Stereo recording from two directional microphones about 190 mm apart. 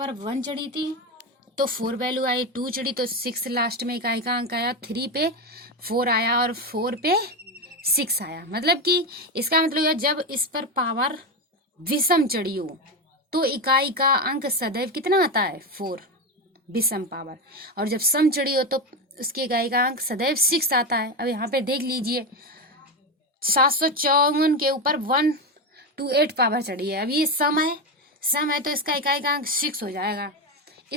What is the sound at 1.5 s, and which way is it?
Speech, 45° right (ahead or behind).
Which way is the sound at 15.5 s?
50° right (ahead or behind).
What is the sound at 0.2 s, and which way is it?
Speech, 35° right (ahead or behind).